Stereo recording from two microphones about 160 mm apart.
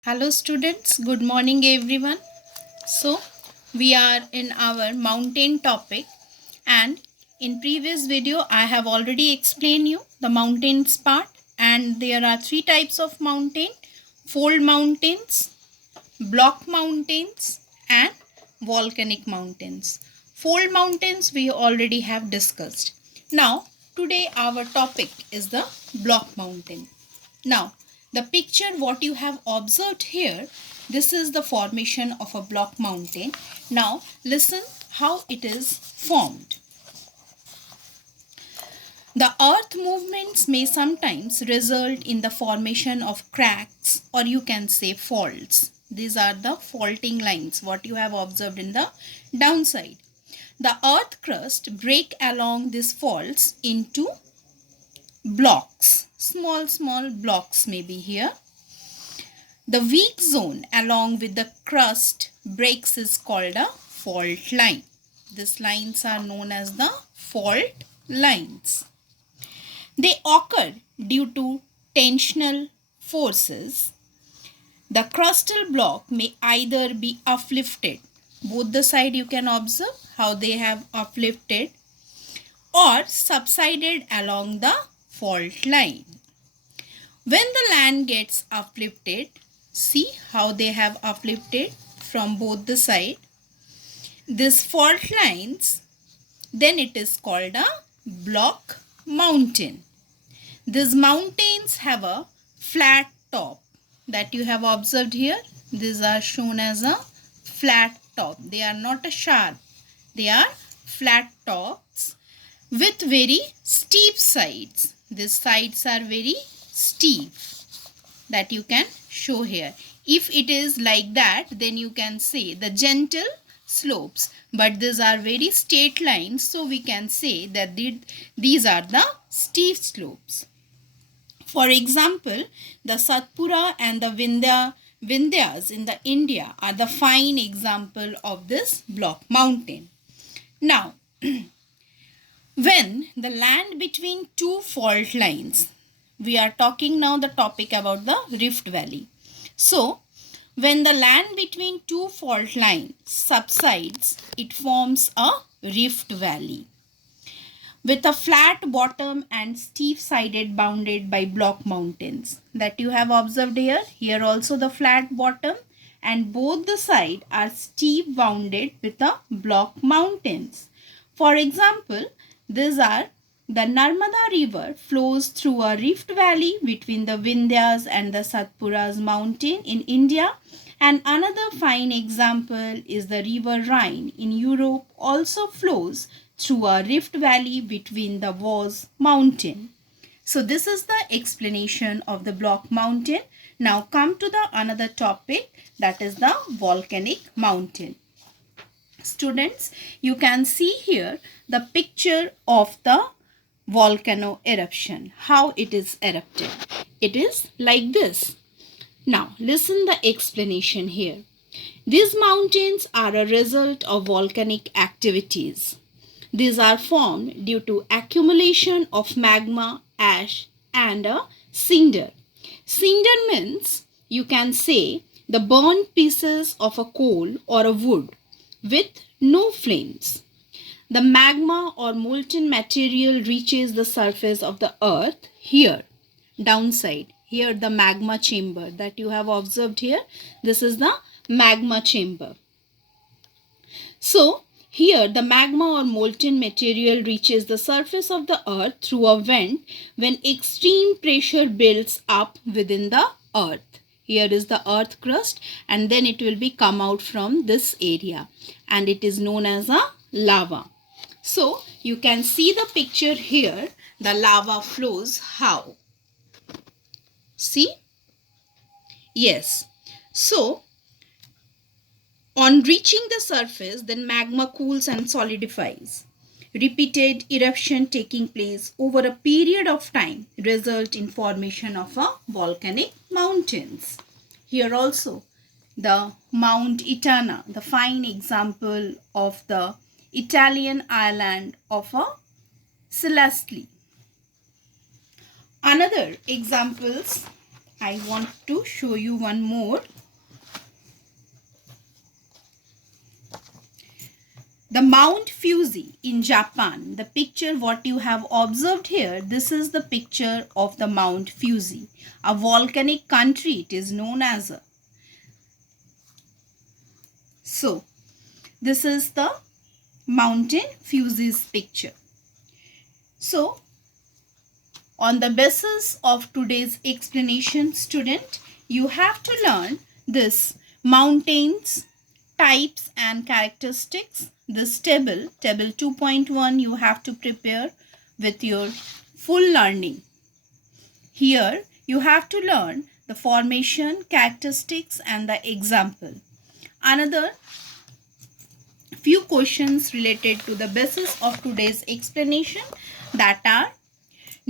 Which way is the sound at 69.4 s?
50° right (ahead or behind).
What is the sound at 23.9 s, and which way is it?
A child's voice, 45° right (ahead or behind).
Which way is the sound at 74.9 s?
45° right (ahead or behind).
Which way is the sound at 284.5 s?
80° right.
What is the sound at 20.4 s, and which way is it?
A woman's voice, 75° right (ahead or behind).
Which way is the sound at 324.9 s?
60° right (ahead or behind).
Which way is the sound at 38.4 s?
55° right (ahead or behind).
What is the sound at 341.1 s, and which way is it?
A woman's voice, 55° right (ahead or behind).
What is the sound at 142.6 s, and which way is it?
Speech, 55° right (ahead or behind).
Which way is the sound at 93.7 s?
55° right (ahead or behind).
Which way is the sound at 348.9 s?
60° right (ahead or behind).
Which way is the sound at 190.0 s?
65° right (ahead or behind).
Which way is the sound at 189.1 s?
50° right (ahead or behind).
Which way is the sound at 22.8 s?
50° right (ahead or behind).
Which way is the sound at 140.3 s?
55° right (ahead or behind).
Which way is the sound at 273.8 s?
75° right (ahead or behind).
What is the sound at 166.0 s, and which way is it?
A woman's voice, 45° right (ahead or behind).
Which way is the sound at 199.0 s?
60° right (ahead or behind).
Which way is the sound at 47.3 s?
65° right (ahead or behind).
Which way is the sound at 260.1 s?
45° right (ahead or behind).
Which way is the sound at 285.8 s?
65° right (ahead or behind).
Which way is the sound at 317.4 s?
65° right (ahead or behind).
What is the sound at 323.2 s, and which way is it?
A woman's voice, 60° right (ahead or behind).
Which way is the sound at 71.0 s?
45° right (ahead or behind).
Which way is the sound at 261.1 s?
55° right (ahead or behind).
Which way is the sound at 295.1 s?
65° right (ahead or behind).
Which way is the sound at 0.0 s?
55° right (ahead or behind).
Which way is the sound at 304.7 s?
60° right (ahead or behind).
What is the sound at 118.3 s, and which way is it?
A woman's voice, 65° right (ahead or behind).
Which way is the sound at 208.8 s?
45° right (ahead or behind).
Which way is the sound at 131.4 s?
45° right (ahead or behind).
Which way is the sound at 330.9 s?
50° right (ahead or behind).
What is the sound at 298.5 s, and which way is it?
A woman's voice, 65° right (ahead or behind).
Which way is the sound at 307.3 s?
55° right (ahead or behind).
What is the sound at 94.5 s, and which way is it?
A woman's voice, 55° right (ahead or behind).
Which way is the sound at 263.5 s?
50° right (ahead or behind).